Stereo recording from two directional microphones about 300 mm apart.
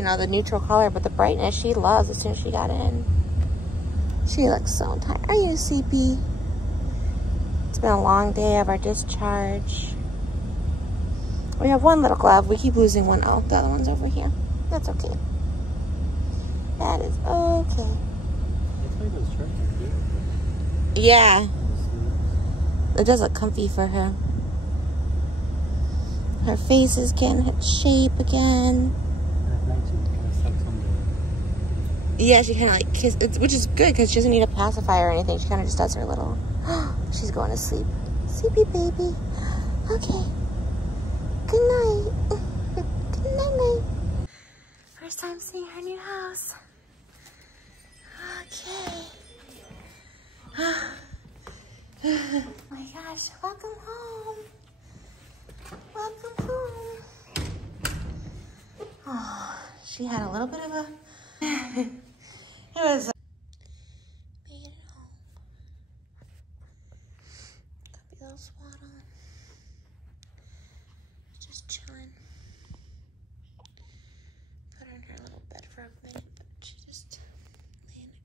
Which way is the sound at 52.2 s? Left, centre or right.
Right.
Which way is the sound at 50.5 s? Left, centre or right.
Centre.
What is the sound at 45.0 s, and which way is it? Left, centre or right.
A woman's voice, centre.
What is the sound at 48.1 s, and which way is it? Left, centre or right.
Music, centre.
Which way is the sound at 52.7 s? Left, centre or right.
Centre.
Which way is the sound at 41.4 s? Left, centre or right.
Centre.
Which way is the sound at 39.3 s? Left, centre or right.
Centre.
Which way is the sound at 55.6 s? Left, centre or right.
Centre.